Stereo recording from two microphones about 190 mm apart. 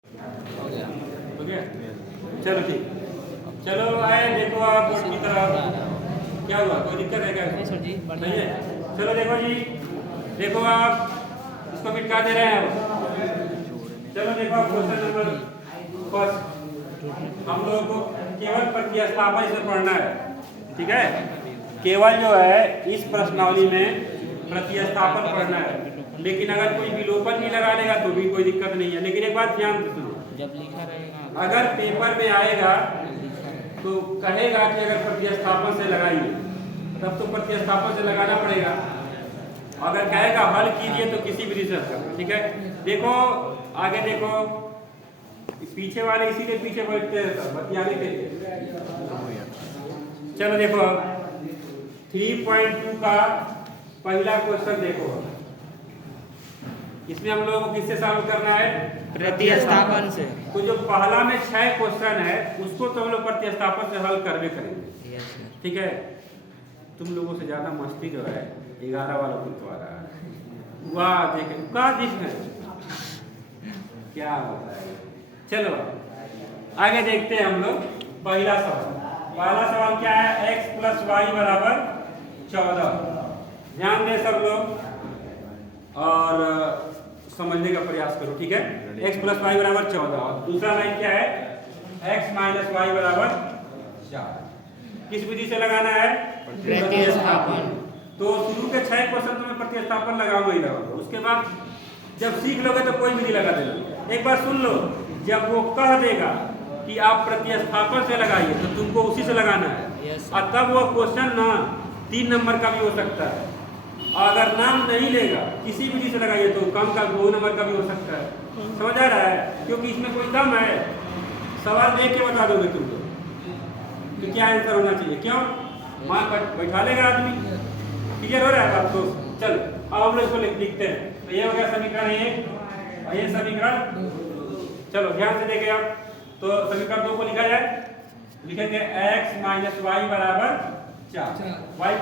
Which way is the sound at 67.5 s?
10° right (ahead or behind).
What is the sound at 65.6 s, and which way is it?
A man's voice, 10° right (ahead or behind).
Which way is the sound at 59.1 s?
45° left (ahead or behind).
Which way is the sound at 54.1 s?
Centre (ahead or behind).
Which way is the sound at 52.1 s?
20° right (ahead or behind).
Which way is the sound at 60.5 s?
15° right (ahead or behind).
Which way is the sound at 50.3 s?
10° right (ahead or behind).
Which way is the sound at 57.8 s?
10° right (ahead or behind).